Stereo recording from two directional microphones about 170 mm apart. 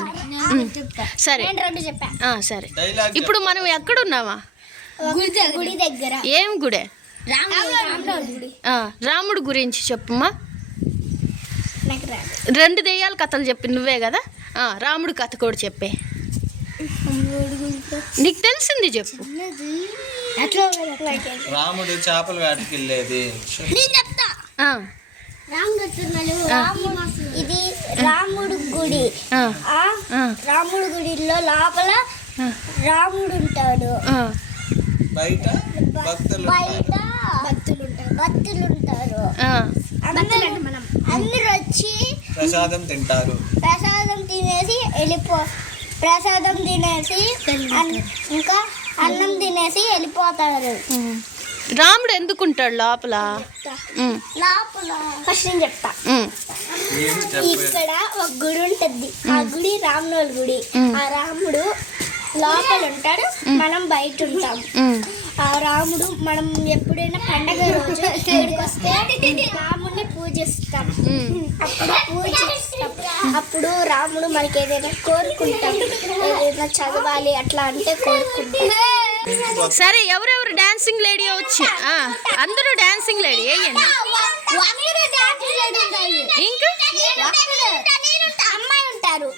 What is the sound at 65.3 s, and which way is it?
A child's voice, 30° left (ahead or behind).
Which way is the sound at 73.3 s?
15° left (ahead or behind).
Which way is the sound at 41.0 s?
40° left (ahead or behind).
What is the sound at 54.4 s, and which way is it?
A child's voice, 65° left (ahead or behind).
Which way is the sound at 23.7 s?
65° left (ahead or behind).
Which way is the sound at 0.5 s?
5° left (ahead or behind).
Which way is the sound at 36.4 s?
35° left (ahead or behind).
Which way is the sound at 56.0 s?
Centre (ahead or behind).